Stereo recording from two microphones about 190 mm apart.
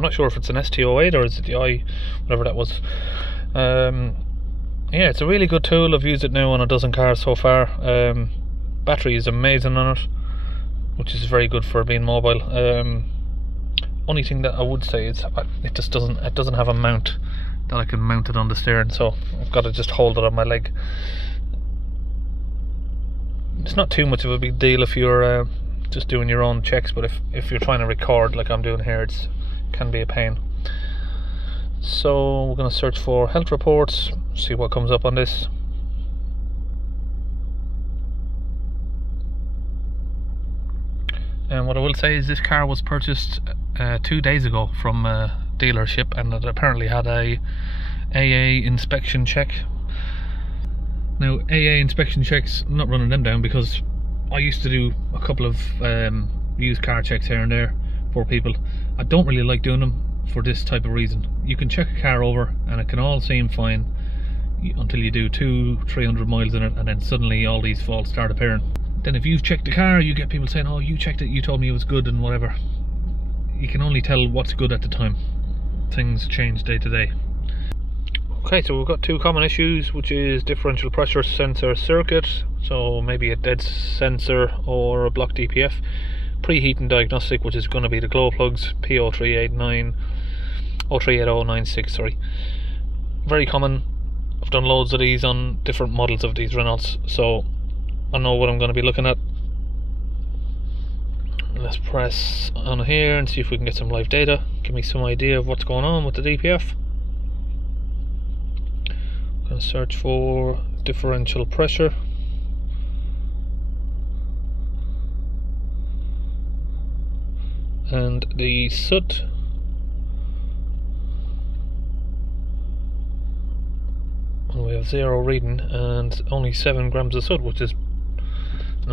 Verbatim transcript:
I'm not sure if it's an S T oh eight or is it the I, whatever that was. Um, yeah, it's a really good tool. I've used it now on a dozen cars so far. Um, battery is amazing on it, which is very good for being mobile. Um, only thing that I would say is it just doesn't it doesn't have a mount that I can mount it on the steering, so I've got to just hold it on my leg. It's not too much of a big deal if you're uh, just doing your own checks, but if, if you're trying to record like I'm doing here, it can be a pain. So we're going to search for health reports, see what comes up on this. And what I will say is this car was purchased uh, two days ago from a dealership, and it apparently had a A A inspection check. Now A A inspection checks, I'm not running them down because I used to do a couple of um, used car checks here and there for people. I don't really like doing them for this type of reason. You can check a car over and it can all seem fine until you do two, three hundred miles in it, and then suddenly all these faults start appearing. Then if you've checked the car, you get people saying, oh, you checked it, you told me it was good and whatever. You can only tell what's good at the time. Things change day to day. Okay, so we've got two common issues, which is differential pressure sensor circuit, so maybe a dead sensor or a block D P F. Preheating diagnostic, which is going to be the glow plugs, P zero three eight nine, oh three eight oh nine six, sorry. Very common. I've done loads of these on different models of these Renaults, so I know what I'm going to be looking at. Let's press on here and see if we can get some live data. Give me some idea of what's going on with the D P F. I'm going to search for differential pressure. And the soot. Well, we have zero reading and only seven grams of soot, which is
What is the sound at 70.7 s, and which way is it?
Speech, 15° left (ahead or behind).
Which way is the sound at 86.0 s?
25° left (ahead or behind).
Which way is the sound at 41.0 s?
20° left (ahead or behind).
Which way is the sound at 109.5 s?
35° left (ahead or behind).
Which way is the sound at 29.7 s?
15° left (ahead or behind).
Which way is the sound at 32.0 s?
25° left (ahead or behind).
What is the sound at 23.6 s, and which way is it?
Speech, 20° left (ahead or behind).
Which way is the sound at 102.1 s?
5° left (ahead or behind).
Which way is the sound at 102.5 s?
35° left (ahead or behind).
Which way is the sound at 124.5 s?
30° left (ahead or behind).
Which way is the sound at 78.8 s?
10° left (ahead or behind).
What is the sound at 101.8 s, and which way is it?
Speech, 30° left (ahead or behind).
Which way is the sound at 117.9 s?
45° left (ahead or behind).